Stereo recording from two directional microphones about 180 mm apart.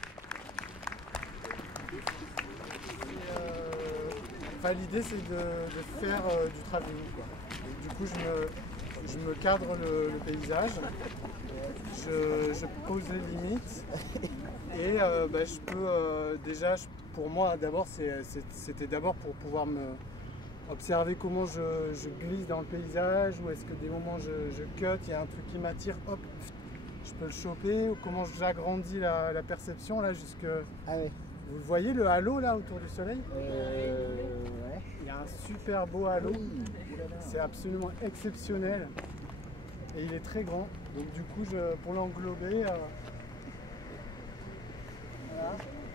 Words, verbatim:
Enfin, l'idée c'est de, de faire euh, du travelling, quoi. Et du coup je me, je me cadre le, le paysage, je, je pose les limites et euh, bah, je peux euh, déjà, je, pour moi d'abord c'était d'abord pour pouvoir me observer comment je, je glisse dans le paysage, ou est-ce que des moments je, je cut, il y a un truc qui m'attire, hop, je peux le choper, ou comment j'agrandis la, la perception là jusque... Ah oui. Vous voyez le halo là autour du soleil? euh, ouais. Il y a un super beau halo, oui. C'est absolument exceptionnel et il est très grand. Donc du coup, je, pour l'englober, euh, voilà.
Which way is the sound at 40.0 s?
25° left (ahead or behind).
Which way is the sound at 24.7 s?
25° left (ahead or behind).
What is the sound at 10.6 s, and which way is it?
Speech, 15° left (ahead or behind).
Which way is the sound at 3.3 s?
25° left (ahead or behind).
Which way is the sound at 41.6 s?
30° left (ahead or behind).